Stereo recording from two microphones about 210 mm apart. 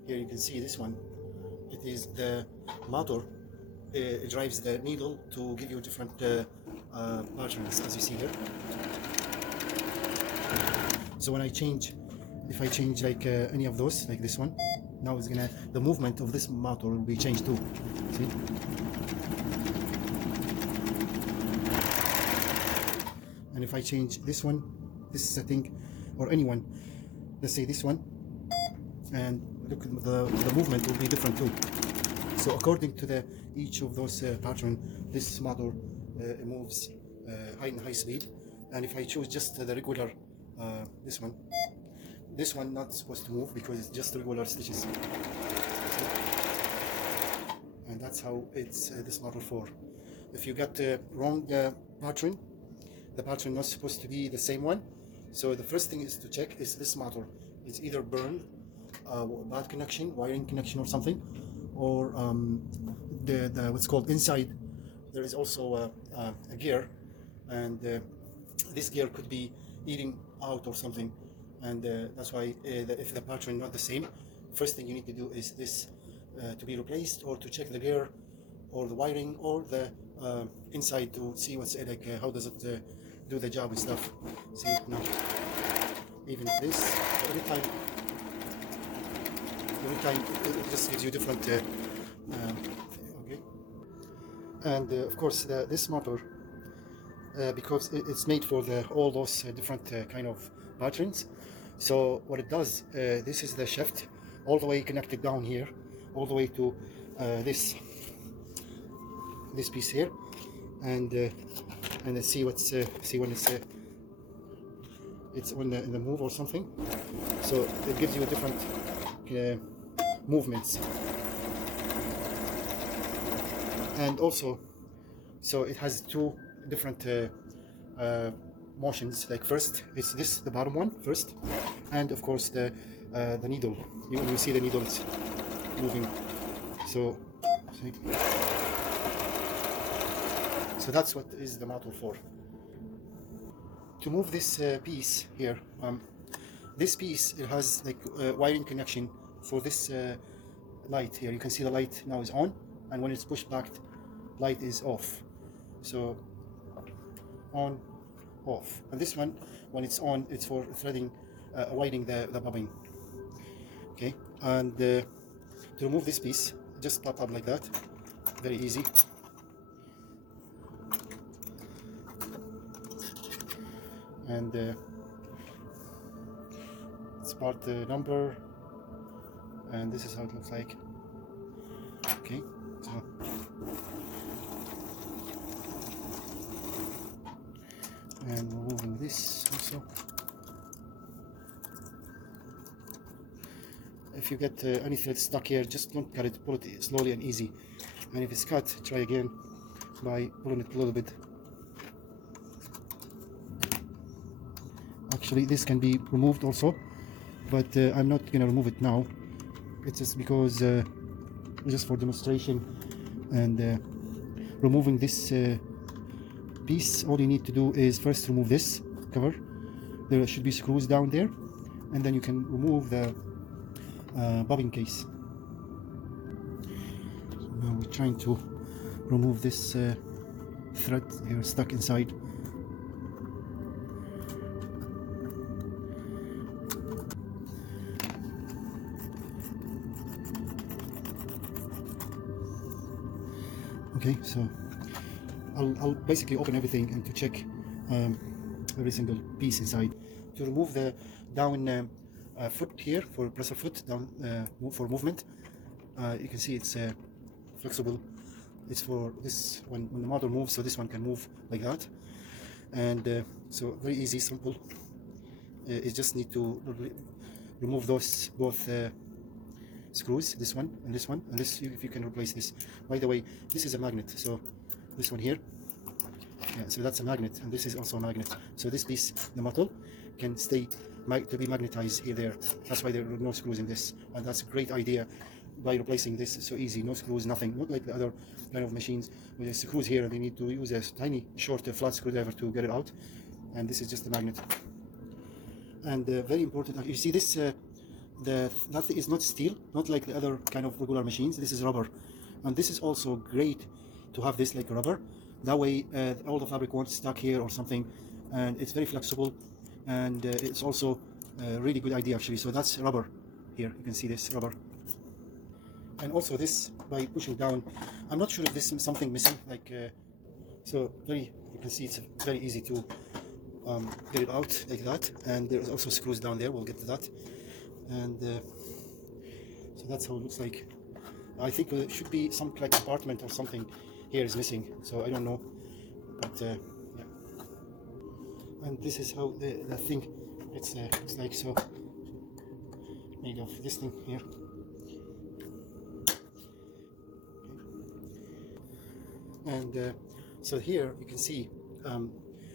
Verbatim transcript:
Here you can see this one. It is the motor. Uh, it drives the needle to give you different uh, uh, patterns, as you see here. So when I change, if I change like uh, any of those, like this one, now it's gonna, the movement of this motor will be changed too. See? And if I change this one, this setting, or any one, let's say this one, and look, the, the movement will be different too. So according to the each of those uh, pattern, this motor uh, moves uh, high and high speed. And if I choose just uh, the regular, uh, this one, this one not supposed to move because it's just regular stitches. And that's how it's uh, this model for. If you got the wrong uh, pattern, the pattern not supposed to be the same one. So the first thing is to check is this motor. It's either burned, uh, bad connection, wiring connection or something, or um, the, the what's called inside. There is also a, a, a gear, and uh, this gear could be eating out or something, and uh, that's why uh, the, if the pattern not the same, first thing you need to do is this uh, to be replaced, or to check the gear or the wiring or the uh, inside to see what's uh, like uh, how does it uh, do the job and stuff. See now, even this every time every time it, it just gives you different uh, um, okay. And uh, of course the, this motor, uh, because it, it's made for the all those uh, different uh, kind of patterns. So what it does, uh, this is the shaft all the way connected down here, all the way to uh, this this piece here, and uh, and then see what's uh, see when it's uh, it's when the, in the move or something. So it gives you a different uh, movements, and also so it has two different uh, uh, motions. Like first it's this, the bottom one first, and of course the uh, the needle. You, you see the needle, it's moving. So see. So that's what is the motor for. To move this uh, piece here, um, this piece, it has like uh, wiring connection for this uh, light here. You can see the light now is on, and when it's pushed back, light is off. So on, off. And this one, when it's on, it's for threading, uh, wiring the, the bobbin. Okay, and uh, to remove this piece, just pop up like that, very easy. And uh, it's part uh, number, and this is how it looks like. Okay, so and removing this also. If you get uh, any thread stuck here, just don't cut it, pull it slowly and easy. And if it's cut, try again by pulling it a little bit. Actually, this can be removed also, but uh, I'm not gonna remove it now. It's just because uh, just for demonstration. And uh, removing this uh, piece, all you need to do is first remove this cover. There should be screws down there, and then you can remove the uh, bobbin case. So now we're trying to remove this uh, thread here stuck inside. Okay, so I'll, I'll basically open everything and to check um, every single piece inside. To remove the down um, uh, foot here for presser foot down uh, for movement, uh, you can see it's uh, flexible. It's for this when, when the model moves, so this one can move like that. And uh, so very easy, simple. Uh, you just need to re remove those both uh, screws, this one and this one, and this, if you can replace this. By the way, this is a magnet, so this one here, yeah, so that's a magnet, and this is also a magnet. So this piece, the metal, can stay mag to be magnetized here there. That's why there are no screws in this, and that's a great idea by replacing this. It's so easy, no screws, nothing, not like the other kind of machines with the screws here and they need to use a tiny short uh, flat screwdriver to get it out, and this is just a magnet. And uh, very important, you see this uh, the that is not steel, not like the other kind of regular machines. This is rubber, and this is also great to have this like rubber. That way uh, all the fabric won't stuck here or something, and it's very flexible, and uh, it's also a really good idea actually. So that's rubber here, you can see this rubber. And also this, by pushing down, I'm not sure if this is something missing, like uh, so very, you can see it's very easy to um, get it out like that, and there's also screws down there, we'll get to that. And uh, so that's how it looks like. I think there should be some like compartment or something here is missing, so I don't know, but uh, yeah. And this is how the, the thing it's uh, looks like, so made of this thing here. Okay. And uh, so here you can see um,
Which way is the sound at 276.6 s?
15° left (ahead or behind).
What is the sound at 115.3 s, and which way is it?
Speech, centre (ahead or behind).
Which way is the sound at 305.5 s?
10° left (ahead or behind).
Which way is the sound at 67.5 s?
30° left (ahead or behind).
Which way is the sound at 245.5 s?
10° left (ahead or behind).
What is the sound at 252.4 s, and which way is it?
Speech, 25° left (ahead or behind).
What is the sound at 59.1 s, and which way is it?
A man's voice, 30° left (ahead or behind).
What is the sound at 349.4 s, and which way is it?
Speech, 15° left (ahead or behind).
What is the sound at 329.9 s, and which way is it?
Speech, 10° left (ahead or behind).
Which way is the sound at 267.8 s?
15° left (ahead or behind).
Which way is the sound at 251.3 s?
15° left (ahead or behind).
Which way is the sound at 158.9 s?
20° left (ahead or behind).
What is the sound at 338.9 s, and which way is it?
Speech, 5° left (ahead or behind).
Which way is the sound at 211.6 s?
5° left (ahead or behind).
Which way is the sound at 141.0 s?
15° left (ahead or behind).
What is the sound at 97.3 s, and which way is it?
Speech, centre (ahead or behind).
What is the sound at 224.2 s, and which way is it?
Speech, 15° left (ahead or behind).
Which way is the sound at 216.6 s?
Centre (ahead or behind).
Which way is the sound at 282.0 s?
15° left (ahead or behind).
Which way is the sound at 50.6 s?
30° left (ahead or behind).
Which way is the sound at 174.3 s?
15° left (ahead or behind).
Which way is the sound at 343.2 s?
10° left (ahead or behind).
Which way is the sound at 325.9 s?
35° left (ahead or behind).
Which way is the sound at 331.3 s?
25° left (ahead or behind).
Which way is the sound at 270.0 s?
15° left (ahead or behind).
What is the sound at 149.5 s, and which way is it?
Speech, 20° left (ahead or behind).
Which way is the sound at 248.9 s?
15° left (ahead or behind).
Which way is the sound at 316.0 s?
5° left (ahead or behind).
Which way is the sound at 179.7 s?
20° left (ahead or behind).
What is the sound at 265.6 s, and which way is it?
Speech, 35° left (ahead or behind).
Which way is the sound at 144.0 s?
15° left (ahead or behind).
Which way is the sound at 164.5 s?
30° left (ahead or behind).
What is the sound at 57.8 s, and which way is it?
A man's voice, 25° left (ahead or behind).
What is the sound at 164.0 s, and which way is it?
Gasp, 35° left (ahead or behind).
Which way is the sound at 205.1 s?
10° left (ahead or behind).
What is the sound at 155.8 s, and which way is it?
Speech, 20° left (ahead or behind).